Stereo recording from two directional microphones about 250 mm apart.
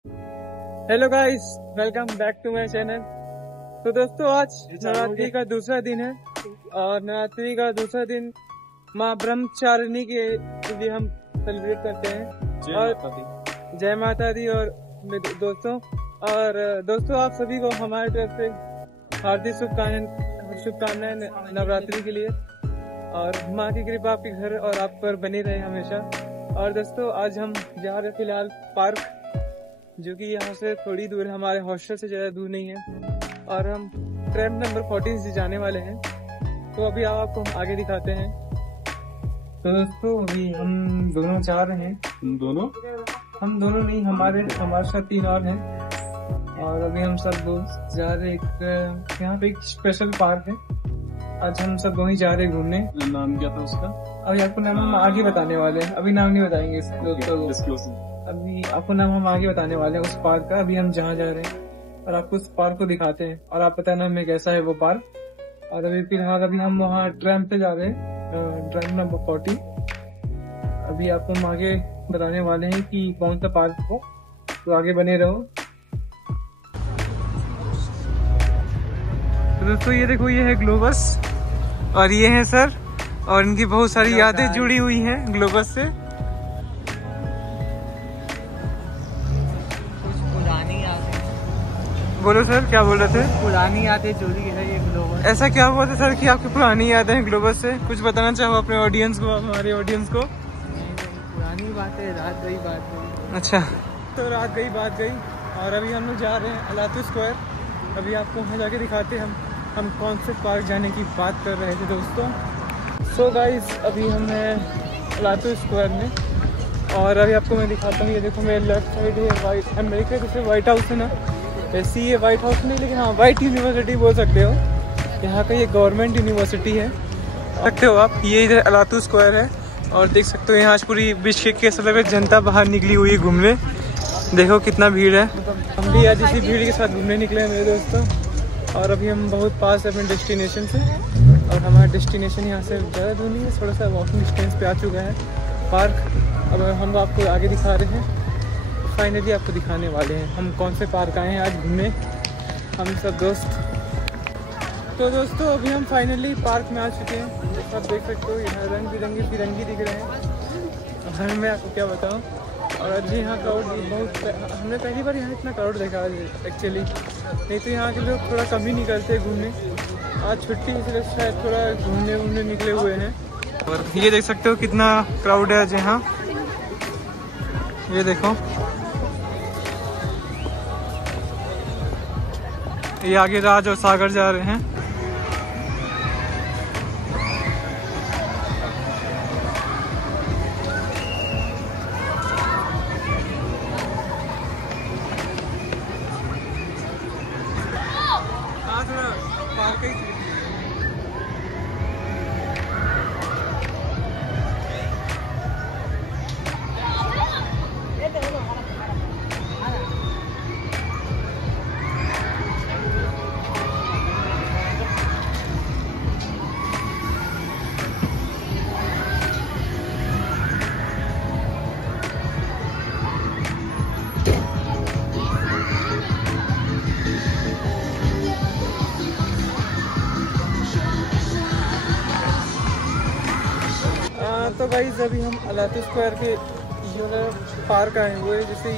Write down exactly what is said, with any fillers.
Hello guys, welcome back to my channel. तो दोस्तों, आज नवरात्रि का दूसरा दिन है और नवरात्रि का दूसरा दिन माँ ब्रह्मचारिणी के लिए हम सेलिब्रेट करते हैं। और जय माता दी। और दोस्तों और दोस्तों आप सभी को हमारे तरफ से हार्दिक शुभकामनाएं शुभकामनाएं नवरात्रि के लिए। और माँ की कृपा आपके घर और आप पर बनी रहे हमेशा। और दोस्तों, आज हम जा रहे फिलहाल पार्क, जो कि यहाँ से थोड़ी दूर है, हमारे हॉस्टल से ज़्यादा दूर नहीं है। और हम ट्रैम नंबर फोर्टीन से जाने वाले हैं, तो अभी आप आपको आगे दिखाते हैं। तो दोस्तों, अभी हम दोनों जा रहे हैं। दोनों हम दोनों नहीं, हमारे हमारे साथ तीन और हैं। और अभी हम सब दोस्त जा रहे एक यहाँ पे एक स्पेशल पार्क है। आज हम सब वहीं जा रहे हैं घूमने। नाम क्या था उसका? अभी आपको नाम हम आगे बताने वाले हैं, अभी नाम नहीं बताएंगे दोस्तों। अभी आपको नाम हम आगे बताने वाले हैं उस पार्क का। अभी हम जहाँ जा रहे हैं और आपको उस पार्क को दिखाते हैं और आप बताना हमें कैसा है वो पार्क। और अभी फिलहाल अभी हम वहाँ ट्रैम पे जा रहे हैं, ट्रैम नंबर फोर्टी। अभी आपको हम आगे बताने वाले हैं कि कौन सा पार्क हो, तो आगे बने रहो। तो दोस्तों, ये देखो, ये है ग्लोबस और ये है सर, और इनकी बहुत सारी यादें जुड़ी हुई हैं ग्लोबस से। बोलो सर, क्या बोल रहे थे? पुरानी यादें जुड़ी है ये ग्लोबस। ऐसा क्या हुआ था सर कि आपकी पुरानी यादें हैं ग्लोबस से? कुछ बताना चाहो अपने ऑडियंस को, हमारे ऑडियंस को। पुरानी बातें, रात गई बात गई। अच्छा, तो रात गई बात गई। और अभी हम लोग जा रहे हैं अलातू स्क्वायर। अभी आपको वहाँ जाके दिखाते हैं हम हम कौन से पार्क जाने की बात कर रहे थे दोस्तों। सो so गाइस, अभी हम हैं अलातू स्क्वायर में और अभी आपको मैं दिखाता हूँ। ये देखो, मेरे लेफ्ट साइड है वाइट अमेरिका जैसे वाइट हाउस है ना, ऐसे ही ये वाइट हाउस नहीं, लेकिन हाँ वाइट यूनिवर्सिटी बोल सकते हो। यहाँ का ये गवर्नमेंट यूनिवर्सिटी है, सकते हो आप। ये इधर अलातू स्क्वायर है और देख सकते हो यहाँ पूरी विश्व के सब जनता बाहर निकली हुई है घूमने। देखो कितना भीड़ है। हम भी आज इसी भीड़ के साथ घूमने निकले हैं मेरे दोस्तों। और अभी हम बहुत पास है अपने डेस्टिनेशन से, और हमारा डेस्टिनेशन यहाँ से ज़्यादा दूर नहीं है, थोड़ा सा वॉकिंग डिस्टेंस पे आ चुका है पार्क। अब हम आपको आगे दिखा रहे हैं, फाइनली आपको दिखाने वाले हैं हम कौन से पार्क आए हैं आज घूमने, हम सब दोस्त। तो दोस्तों, अभी हम फाइनली पार्क में आ चुके हैं। जैसा आप देख सकते हो, यहाँ रंग बिरंगे फिरंगी दिख रहे हैं। और मैं आपको क्या बताऊँ, और आज यहाँ क्राउड बहुत, हमने पहली बार यहाँ इतना क्राउड देखा एक्चुअली। नहीं तो यहाँ के लोग थोड़ा कम ही निकलते घूमने। आज छुट्टी इसलिए शायद थोड़ा घूमने घूमने निकले हुए हैं। और ये देख सकते हो कितना क्राउड है आज यहाँ, ये देखो। ये आगे राज और सागर जा रहे हैं। तो गाइस, अभी हम अलातू स्क्वायर के पार्क आए हुए, जैसे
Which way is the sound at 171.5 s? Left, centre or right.
Centre.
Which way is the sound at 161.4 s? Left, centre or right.
Centre.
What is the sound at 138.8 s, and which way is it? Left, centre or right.
Speech, centre.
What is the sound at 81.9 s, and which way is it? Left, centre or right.
Speech, centre.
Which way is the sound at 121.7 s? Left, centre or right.
Centre.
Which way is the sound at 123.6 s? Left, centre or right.
Centre.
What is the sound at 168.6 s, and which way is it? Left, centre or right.
Speech, centre.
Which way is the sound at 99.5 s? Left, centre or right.
Centre.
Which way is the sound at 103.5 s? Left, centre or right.
Centre.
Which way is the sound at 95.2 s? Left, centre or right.
Centre.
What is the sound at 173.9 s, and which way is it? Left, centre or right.
Speech, centre.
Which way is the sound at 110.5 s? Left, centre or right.
Centre.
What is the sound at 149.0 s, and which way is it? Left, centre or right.
Speech, centre.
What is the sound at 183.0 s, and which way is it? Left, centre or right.
Speech, centre.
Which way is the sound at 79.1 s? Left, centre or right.
Centre.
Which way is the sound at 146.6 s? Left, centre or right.
Centre.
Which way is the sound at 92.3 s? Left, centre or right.
Centre.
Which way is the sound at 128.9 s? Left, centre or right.
Centre.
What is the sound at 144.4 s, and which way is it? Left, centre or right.
Speech, centre.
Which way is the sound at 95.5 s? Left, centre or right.
Centre.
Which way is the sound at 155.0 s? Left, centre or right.
Centre.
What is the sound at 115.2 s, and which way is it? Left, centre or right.
Speech, centre.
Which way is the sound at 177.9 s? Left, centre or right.
Centre.